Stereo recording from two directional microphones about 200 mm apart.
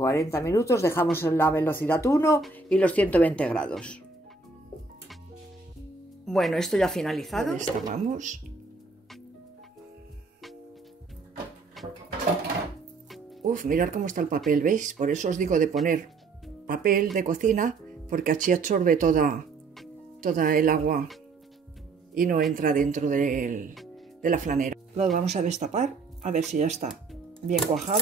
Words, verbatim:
cuarenta minutos, dejamos en la velocidad uno y los ciento veinte grados. Bueno, esto ya ha finalizado. Destapamos. Uf, mirad cómo está el papel, ¿veis? Por eso os digo de poner papel de cocina, porque así absorbe toda, toda el agua y no entra dentro del, de la flanera. Lo vamos a destapar, a ver si ya está bien cuajado.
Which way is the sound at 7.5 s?
40° right (ahead or behind).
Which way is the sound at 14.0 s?
40° right (ahead or behind).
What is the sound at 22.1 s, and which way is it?
Speech, 45° right (ahead or behind).